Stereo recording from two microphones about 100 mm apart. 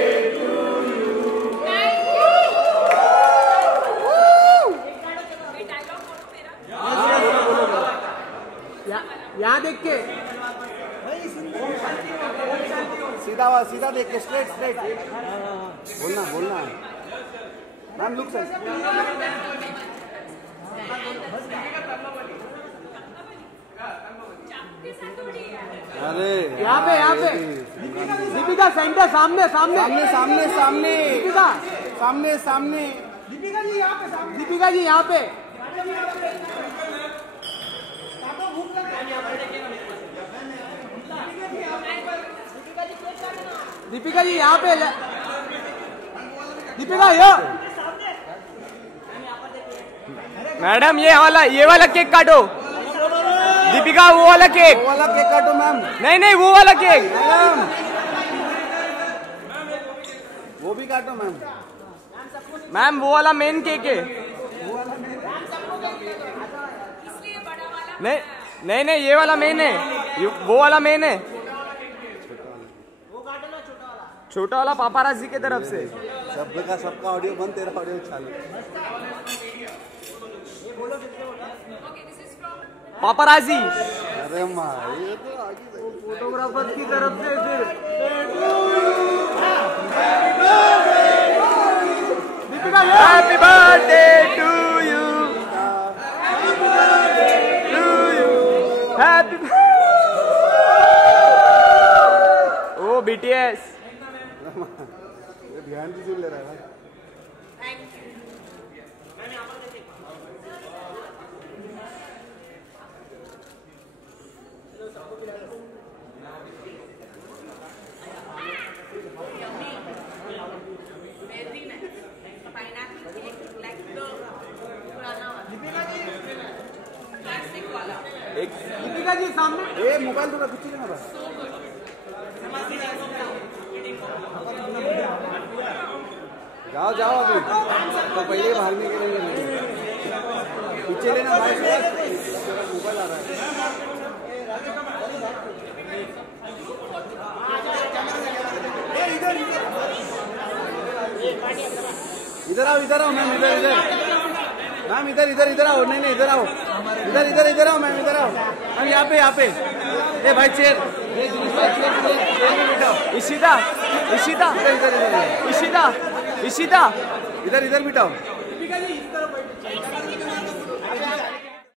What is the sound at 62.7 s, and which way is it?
A man's voice, centre (ahead or behind).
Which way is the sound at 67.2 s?
Centre (ahead or behind).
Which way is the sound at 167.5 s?
40° right (ahead or behind).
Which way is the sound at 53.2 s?
65° left (ahead or behind).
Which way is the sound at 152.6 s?
45° right (ahead or behind).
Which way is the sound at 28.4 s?
50° left (ahead or behind).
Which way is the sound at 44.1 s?
45° left (ahead or behind).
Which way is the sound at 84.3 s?
45° right (ahead or behind).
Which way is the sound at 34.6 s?
50° left (ahead or behind).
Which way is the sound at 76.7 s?
35° right (ahead or behind).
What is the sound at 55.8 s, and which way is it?
A man's voice, 5° right (ahead or behind).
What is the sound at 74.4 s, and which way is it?
A woman's voice, centre (ahead or behind).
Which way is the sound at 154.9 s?
45° right (ahead or behind).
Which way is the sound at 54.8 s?
45° right (ahead or behind).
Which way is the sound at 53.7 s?
5° right (ahead or behind).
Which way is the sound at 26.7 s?
45° left (ahead or behind).